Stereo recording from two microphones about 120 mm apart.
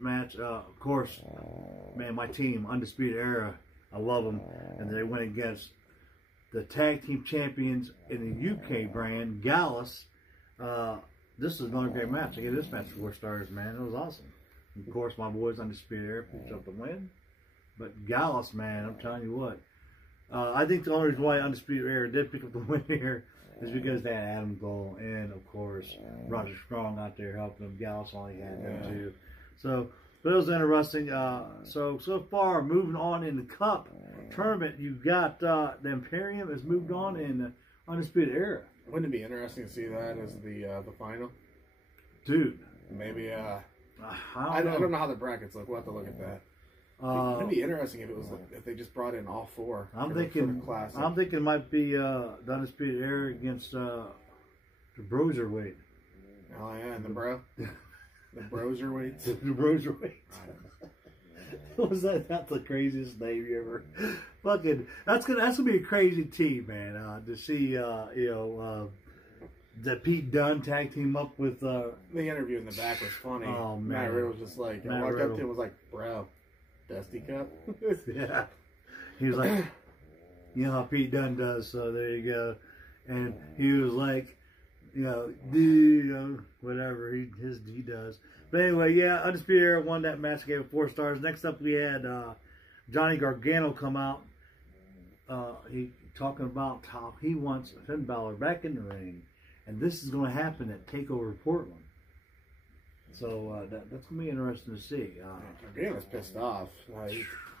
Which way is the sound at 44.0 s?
25° left (ahead or behind).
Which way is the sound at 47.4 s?
10° right (ahead or behind).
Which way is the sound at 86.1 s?
30° left (ahead or behind).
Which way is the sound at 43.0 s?
Centre (ahead or behind).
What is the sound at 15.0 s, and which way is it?
Speech, 20° left (ahead or behind).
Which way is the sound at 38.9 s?
Centre (ahead or behind).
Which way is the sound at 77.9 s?
25° left (ahead or behind).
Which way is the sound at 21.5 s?
35° left (ahead or behind).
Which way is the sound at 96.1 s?
20° left (ahead or behind).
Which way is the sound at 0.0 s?
25° left (ahead or behind).